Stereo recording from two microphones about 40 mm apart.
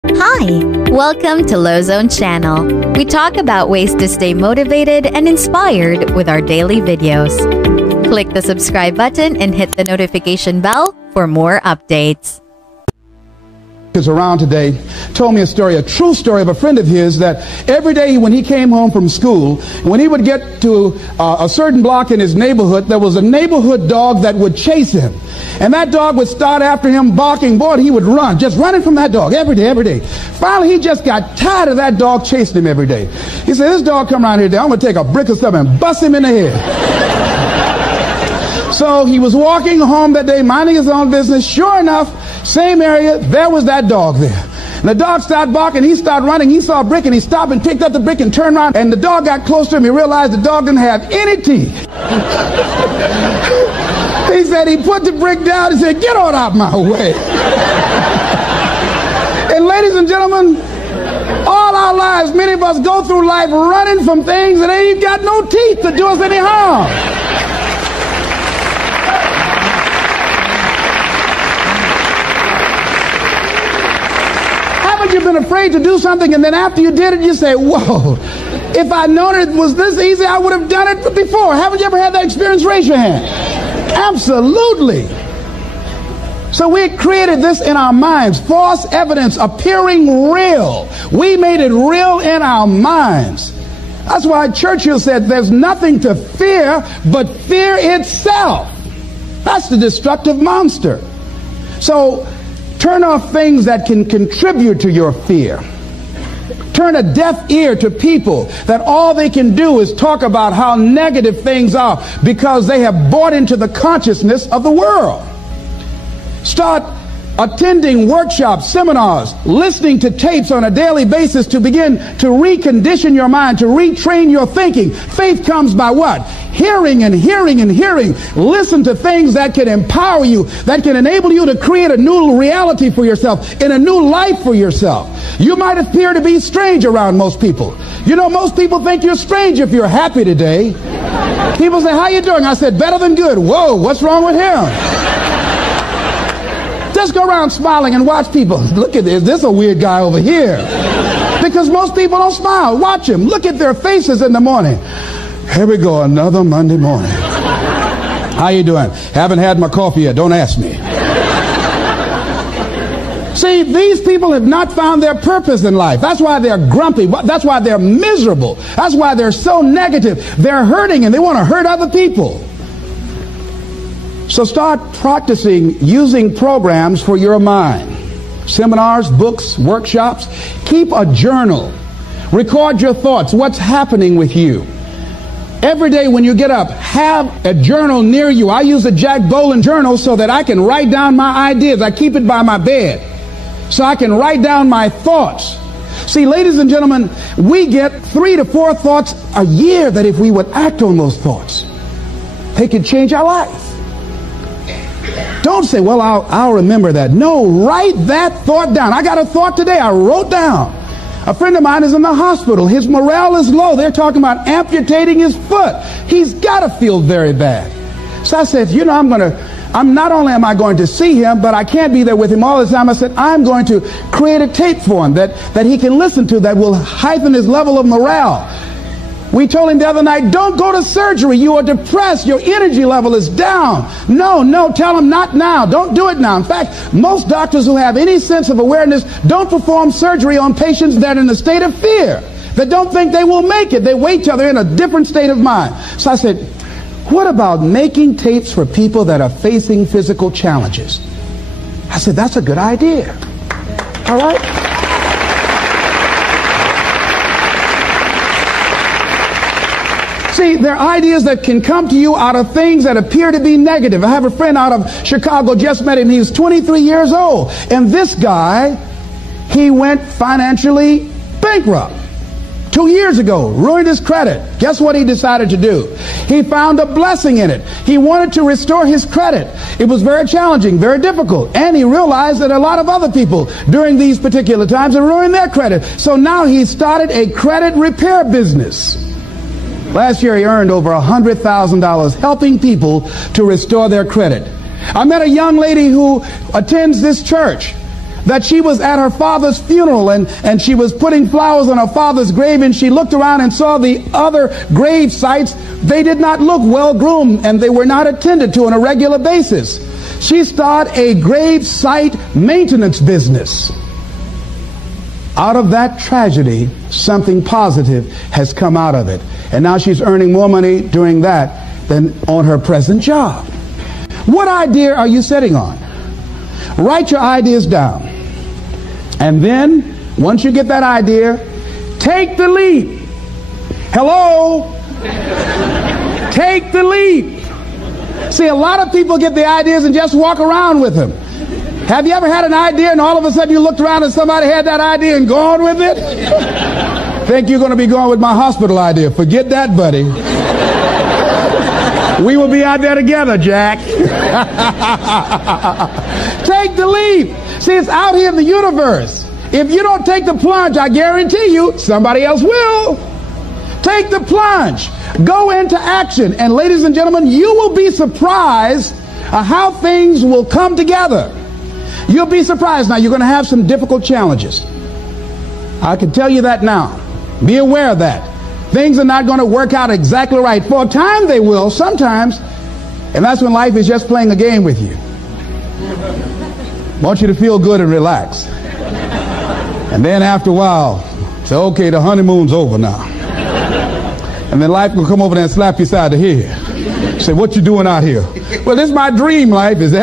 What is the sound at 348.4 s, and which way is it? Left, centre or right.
A man's voice, centre.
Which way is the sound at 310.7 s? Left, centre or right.
Right.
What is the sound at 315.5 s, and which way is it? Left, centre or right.
A man's voice, right.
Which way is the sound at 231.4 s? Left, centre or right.
Right.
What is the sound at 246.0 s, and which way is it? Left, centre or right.
A man's voice, right.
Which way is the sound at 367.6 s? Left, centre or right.
Right.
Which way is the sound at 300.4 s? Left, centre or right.
Right.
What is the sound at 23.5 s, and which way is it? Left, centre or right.
A man's voice, right.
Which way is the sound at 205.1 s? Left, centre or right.
Right.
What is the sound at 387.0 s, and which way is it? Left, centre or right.
A man's voice, right.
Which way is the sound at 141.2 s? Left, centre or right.
Right.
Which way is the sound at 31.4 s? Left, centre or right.
Centre.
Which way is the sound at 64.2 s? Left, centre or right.
Right.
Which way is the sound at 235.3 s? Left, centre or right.
Right.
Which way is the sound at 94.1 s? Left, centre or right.
Right.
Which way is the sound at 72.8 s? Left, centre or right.
Right.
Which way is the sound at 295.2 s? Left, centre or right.
Right.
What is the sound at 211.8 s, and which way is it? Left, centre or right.
Speech, right.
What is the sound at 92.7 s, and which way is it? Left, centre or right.
A man's voice, centre.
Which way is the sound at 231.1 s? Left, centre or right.
Centre.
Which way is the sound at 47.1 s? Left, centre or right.
Right.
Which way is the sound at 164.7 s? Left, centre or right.
Centre.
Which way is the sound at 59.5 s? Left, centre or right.
Right.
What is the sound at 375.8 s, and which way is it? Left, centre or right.
A man's voice, right.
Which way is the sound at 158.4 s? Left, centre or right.
Right.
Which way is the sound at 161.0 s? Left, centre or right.
Right.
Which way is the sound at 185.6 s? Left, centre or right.
Right.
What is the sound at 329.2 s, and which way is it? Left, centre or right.
A man's voice, right.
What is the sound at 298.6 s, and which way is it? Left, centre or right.
A man's voice, centre.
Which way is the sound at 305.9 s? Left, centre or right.
Right.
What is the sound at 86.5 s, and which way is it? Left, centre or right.
A man's voice, right.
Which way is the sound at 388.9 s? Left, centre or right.
Right.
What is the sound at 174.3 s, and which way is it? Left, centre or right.
Speech, right.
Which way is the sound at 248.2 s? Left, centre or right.
Right.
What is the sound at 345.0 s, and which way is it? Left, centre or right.
A man's voice, right.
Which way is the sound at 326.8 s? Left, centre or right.
Right.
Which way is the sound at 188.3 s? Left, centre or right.
Right.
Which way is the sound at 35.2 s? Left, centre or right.
Right.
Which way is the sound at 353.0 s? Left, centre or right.
Right.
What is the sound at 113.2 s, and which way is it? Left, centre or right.
A man's voice, right.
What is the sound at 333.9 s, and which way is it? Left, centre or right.
A man's voice, right.